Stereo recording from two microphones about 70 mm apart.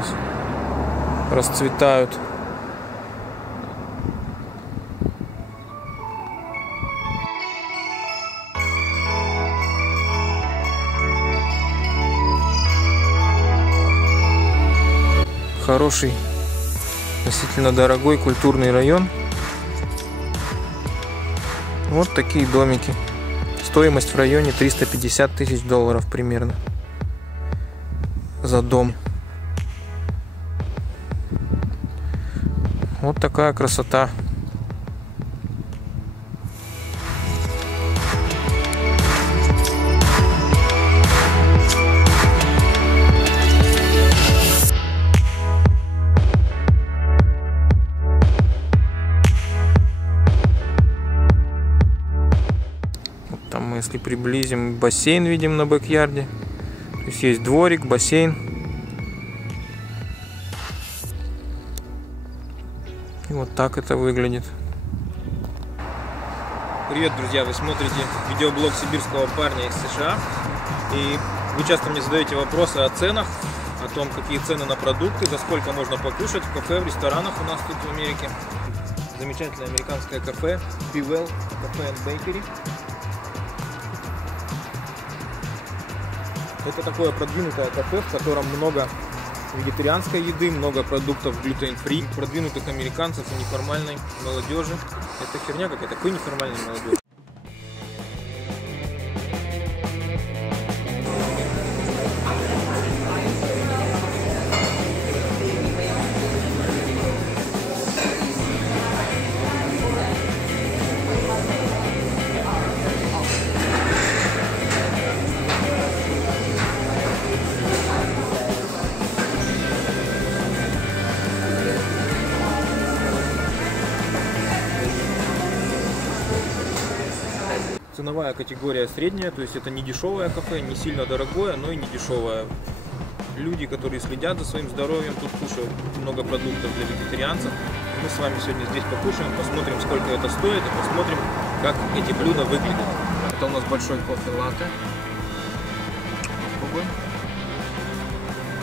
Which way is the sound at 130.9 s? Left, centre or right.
Centre.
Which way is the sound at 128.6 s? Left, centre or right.
Right.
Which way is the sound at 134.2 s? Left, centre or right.
Centre.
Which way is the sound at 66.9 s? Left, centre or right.
Centre.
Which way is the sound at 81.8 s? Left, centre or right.
Right.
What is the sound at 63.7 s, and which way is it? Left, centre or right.
Speech, centre.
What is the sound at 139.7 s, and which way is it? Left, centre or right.
Speech, centre.